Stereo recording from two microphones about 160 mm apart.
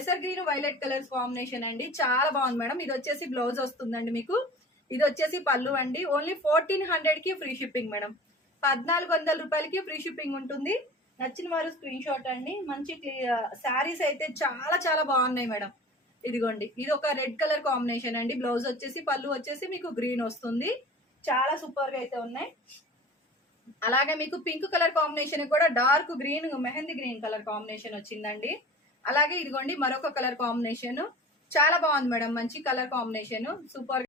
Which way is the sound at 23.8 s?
15° left (ahead or behind).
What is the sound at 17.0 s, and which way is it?
A woman's voice, 15° left (ahead or behind).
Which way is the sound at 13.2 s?
10° left (ahead or behind).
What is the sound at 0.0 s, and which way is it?
A woman's voice, 20° left (ahead or behind).